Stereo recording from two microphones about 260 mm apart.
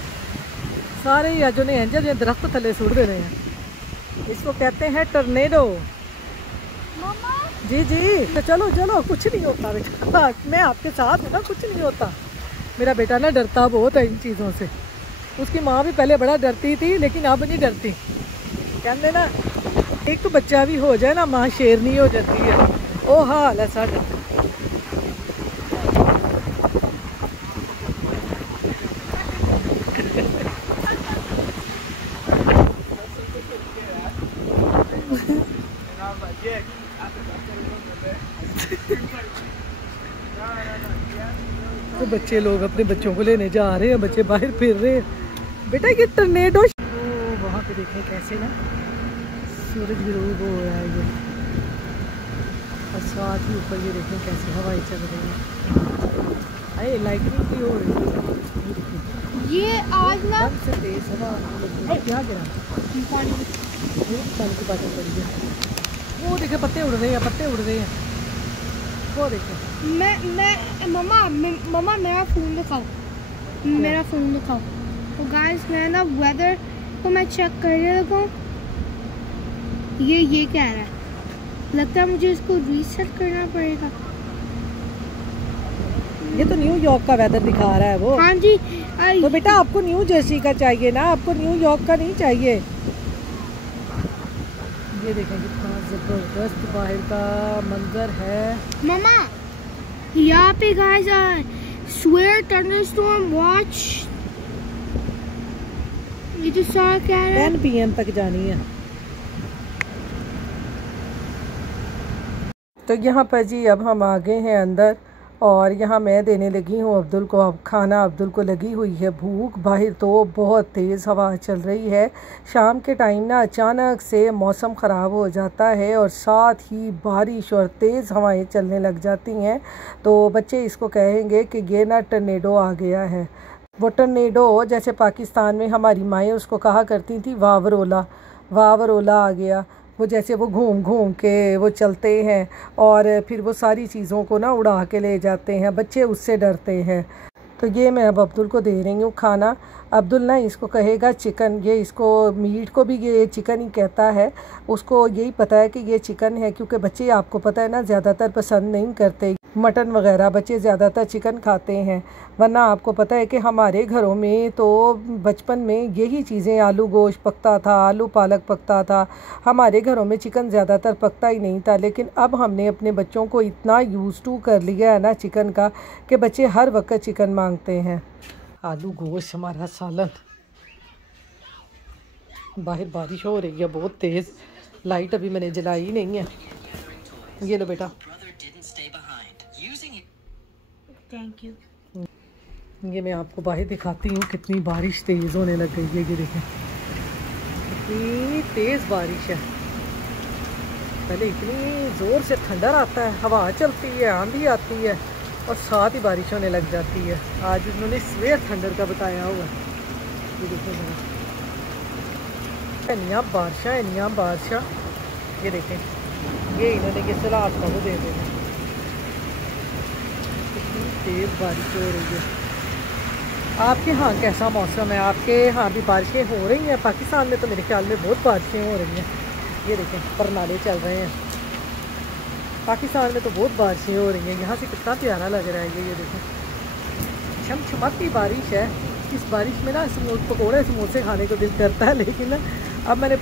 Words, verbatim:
सारे ही अज उन्हें इंज जिवें दरख्त थले सुट देने हैं। इसको कहते हैं टर्नेडो। मामा जी जी तो चलो चलो, कुछ नहीं होता बेटा, मैं आपके साथ हूँ ना, कुछ नहीं होता। मेरा बेटा ना डरता बहुत है इन चीज़ों से। उसकी माँ भी पहले बड़ा डरती थी लेकिन अब नहीं डरती। कहते ना एक तो बच्चा भी हो जाए ना माँ शेरनी हो जाती है, वो हाल है साढ़े। तो बच्चे लोग अपने बच्चों को लेने जा रहे हैं, बच्चे बाहर फिर रहे हैं। बेटा ये टर्नेडो, तो वहाँ पे देखें कैसे ना सूरज गिरूब हो रहा है ये, और साथ ही ऊपर ये देखें कैसे हवाएं चल रही है। अरे लाइटनिंग भी हो रही है ये आज ना से तेज हवा। क्या गिरा पानी की बातें पड़ी है। वो देखे पत्ते उड़ रहे हैं, पत्ते उड़ रहे हैं, वो देखे। मैं मैं मम्मा मम्मा मेरा फ़ोन दिखाओ, मेरा फ़ोन दिखाओ। तो गाइस मैं ना वेदर को मैं चेक कर रहा हूँ। ये ये कह रहा है, लगता है मुझे इसको रीसेट करना पड़ेगा। ये तो न्यूयॉर्क का वेदर दिखा रहा है वो। हाँ जी। तो बेटा आपको न्यू जर्सी का चाहिए ना, आपको न्यूयॉर्क का नहीं चाहिए। ये देखें कितना ज़बरदस्त बाहर का मंजर है। मामा यहाँ पे गाइस स्वेयर थंडरस्टॉर्म वॉच, ये तो सारा क्या है टेन पी एम तक जानी है। तो यहाँ पर जी अब हम आ गए हैं अंदर, और यहाँ मैं देने लगी हूँ अब्दुल को अब खाना। अब्दुल को लगी हुई है भूख। बाहर तो बहुत तेज़ हवा चल रही है। शाम के टाइम ना अचानक से मौसम ख़राब हो जाता है और साथ ही बारिश और तेज़ हवाएं चलने लग जाती हैं। तो बच्चे इसको कहेंगे कि ये ना टर्नेडो आ गया है। वो टर्नेडो जैसे पाकिस्तान में हमारी माएँ उसको कहा करती थी वावरोला, वावरोला आ गया। वो जैसे वो घूम घूम के वो चलते हैं और फिर वो सारी चीज़ों को ना उड़ा के ले जाते हैं। बच्चे उससे डरते हैं। तो ये मैं अब अब्दुल को दे रही हूँ खाना। अब्दुल ना इसको कहेगा चिकन, ये इसको मीट को भी ये चिकन ही कहता है। उसको यही पता है कि ये चिकन है, क्योंकि बच्चे आपको पता है ना ज़्यादातर पसंद नहीं करते मटन वगैरह, बच्चे ज़्यादातर चिकन खाते हैं। वरना आपको पता है कि हमारे घरों में तो बचपन में यही चीज़ें, आलू गोश्त पकता था, आलू पालक पकता था। हमारे घरों में चिकन ज़्यादातर पकता ही नहीं था। लेकिन अब हमने अपने बच्चों को इतना यूज़ टू कर लिया है ना चिकन का कि बच्चे हर वक्त चिकन मांगते हैं। आलू गोश्त हमारा सालन। बाहर बारिश हो रही है बहुत तेज़, लाइट अभी मैंने जलाई नहीं है। ये लो बेटा, थैंक यू। ये मैं आपको बाहर दिखाती हूँ कितनी बारिश तेज़ होने लग गई है। ये देखें कितनी तेज़ बारिश है। पहले इतनी ज़ोर से ठंडा आता है, हवा चलती है, आंधी आती है और साथ ही बारिश होने लग जाती है। आज उन्होंने स्वेयर थंडर का बताया हुआ है। ये देखें जरा, इनिया बारिशा इनिया बारिशा। ये देखें ये इन्होंने किस रात का वो दे देना। कितनी तेज़ बारिश हो रही है। आपके यहाँ कैसा मौसम है? आपके यहाँ भी बारिशें हो रही हैं? पाकिस्तान में तो मेरे ख्याल में बहुत बारिशें हो रही हैं। ये देखें परनाले चल रहे हैं। पाकिस्तान में तो बहुत बारिशें हो रही हैं। यहाँ से कितना प्यारा लग रहा है ये ये देखें छमछमाती बारिश है। इस बारिश में ना समोसे पकौड़े समोसे खाने को दिल करता है, लेकिन ना अब मैंने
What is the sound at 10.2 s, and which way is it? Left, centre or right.
Speech, centre.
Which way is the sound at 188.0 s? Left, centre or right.
Centre.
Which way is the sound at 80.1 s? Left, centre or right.
Left.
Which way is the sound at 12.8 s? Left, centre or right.
Centre.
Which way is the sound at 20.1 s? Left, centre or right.
Centre.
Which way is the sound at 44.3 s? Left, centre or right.
Centre.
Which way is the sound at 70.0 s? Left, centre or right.
Left.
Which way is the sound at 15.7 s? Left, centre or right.
Centre.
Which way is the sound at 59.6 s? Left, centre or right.
Centre.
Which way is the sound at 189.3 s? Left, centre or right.
Centre.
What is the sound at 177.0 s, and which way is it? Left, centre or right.
Speech, centre.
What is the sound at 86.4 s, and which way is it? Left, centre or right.
Speech, centre.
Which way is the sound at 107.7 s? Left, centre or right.
Centre.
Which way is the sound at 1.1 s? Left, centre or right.
Centre.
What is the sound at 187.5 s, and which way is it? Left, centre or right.
Speech, centre.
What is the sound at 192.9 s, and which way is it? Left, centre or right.
Speech, centre.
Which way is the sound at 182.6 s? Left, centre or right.
Centre.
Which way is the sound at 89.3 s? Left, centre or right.
Centre.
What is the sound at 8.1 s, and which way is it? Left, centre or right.
Speech, centre.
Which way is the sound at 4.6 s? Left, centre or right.
Centre.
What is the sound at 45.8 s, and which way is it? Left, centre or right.
Speech, centre.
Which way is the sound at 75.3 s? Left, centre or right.
Left.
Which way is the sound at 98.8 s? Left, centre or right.
Left.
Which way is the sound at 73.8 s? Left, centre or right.
Left.